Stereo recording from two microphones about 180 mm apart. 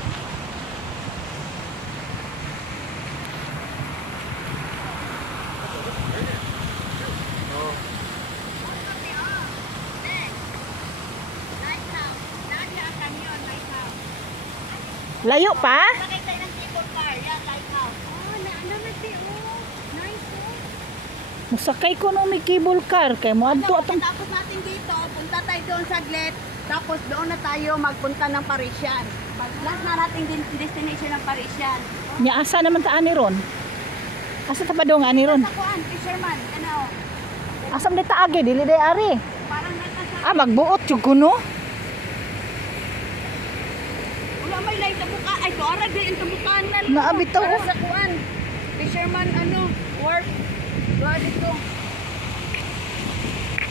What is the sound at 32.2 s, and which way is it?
Speech, 30° right (ahead or behind).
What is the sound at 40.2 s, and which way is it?
Speech, 15° right (ahead or behind).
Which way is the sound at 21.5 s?
30° right (ahead or behind).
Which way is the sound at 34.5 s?
25° right (ahead or behind).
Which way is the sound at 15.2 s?
15° right (ahead or behind).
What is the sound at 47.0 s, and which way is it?
Speech, 20° right (ahead or behind).